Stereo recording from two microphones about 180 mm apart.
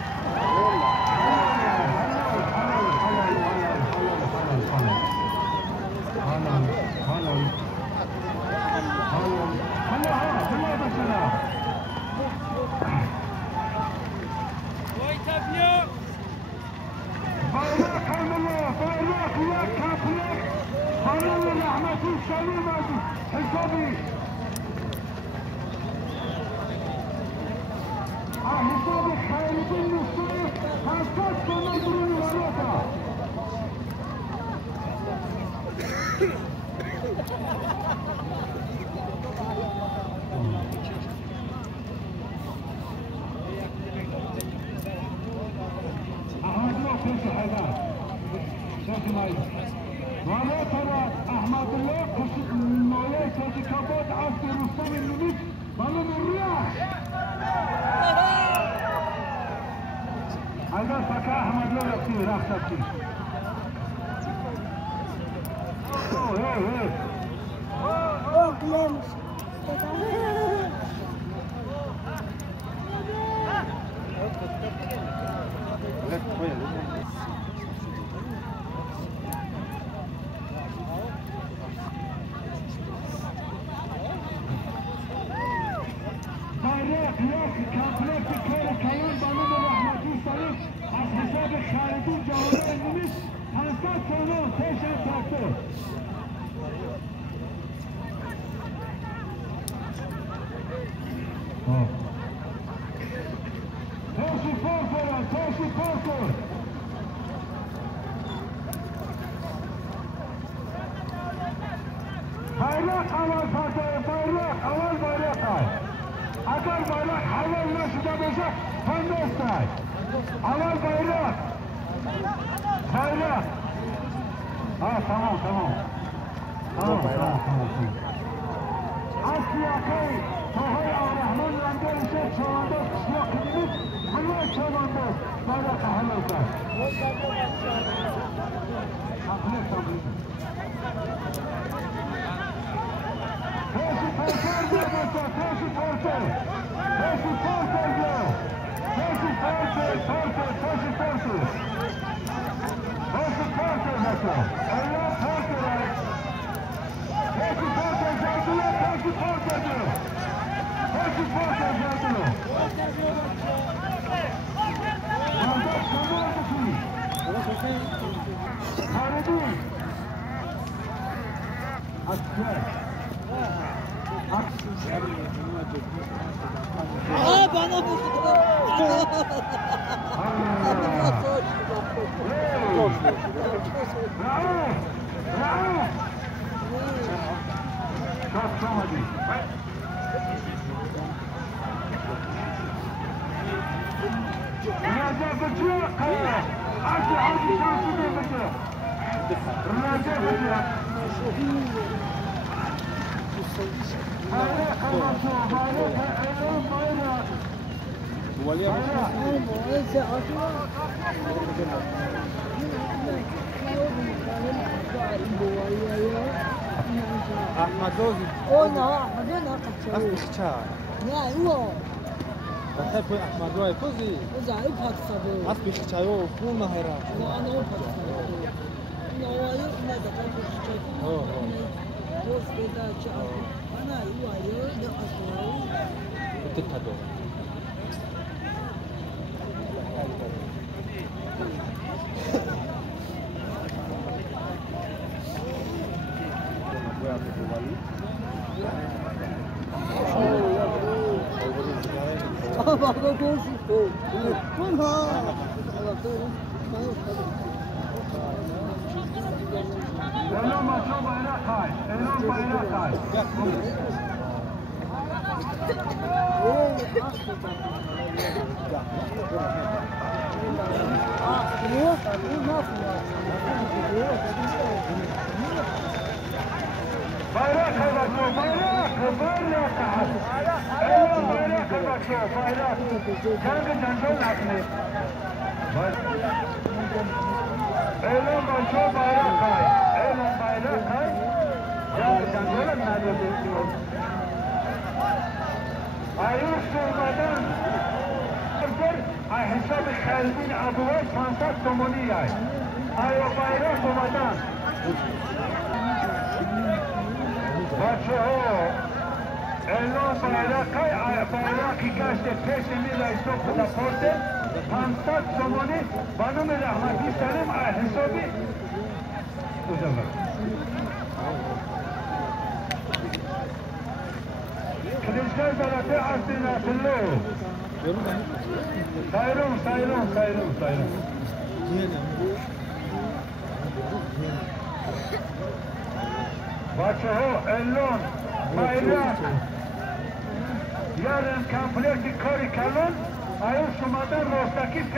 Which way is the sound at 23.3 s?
15° left (ahead or behind).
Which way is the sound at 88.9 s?
55° left (ahead or behind).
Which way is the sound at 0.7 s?
Centre (ahead or behind).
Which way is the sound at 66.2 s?
5° left (ahead or behind).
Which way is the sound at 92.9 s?
45° left (ahead or behind).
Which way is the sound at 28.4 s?
20° left (ahead or behind).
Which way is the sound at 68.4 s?
20° left (ahead or behind).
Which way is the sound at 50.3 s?
35° left (ahead or behind).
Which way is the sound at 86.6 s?
45° left (ahead or behind).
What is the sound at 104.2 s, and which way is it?
Vehicle, 35° left (ahead or behind).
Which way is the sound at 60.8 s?
5° left (ahead or behind).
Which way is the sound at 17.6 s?
Centre (ahead or behind).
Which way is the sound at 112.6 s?
15° left (ahead or behind).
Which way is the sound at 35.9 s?
75° right (ahead or behind).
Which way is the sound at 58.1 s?
50° right (ahead or behind).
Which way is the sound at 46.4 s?
40° left (ahead or behind).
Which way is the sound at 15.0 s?
45° left (ahead or behind).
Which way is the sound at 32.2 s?
30° left (ahead or behind).